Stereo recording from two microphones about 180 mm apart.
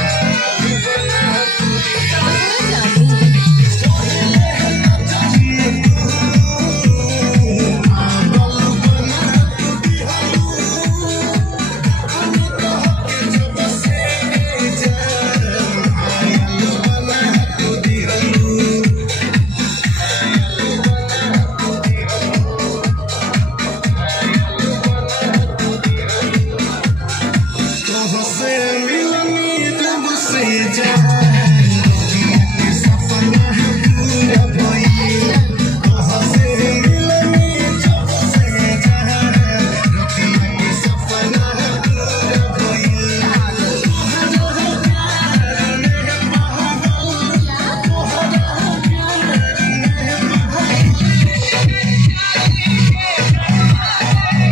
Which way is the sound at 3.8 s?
60° right (ahead or behind).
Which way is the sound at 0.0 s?
55° right (ahead or behind).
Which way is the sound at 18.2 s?
65° right (ahead or behind).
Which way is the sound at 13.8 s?
60° right (ahead or behind).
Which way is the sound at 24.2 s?
60° right (ahead or behind).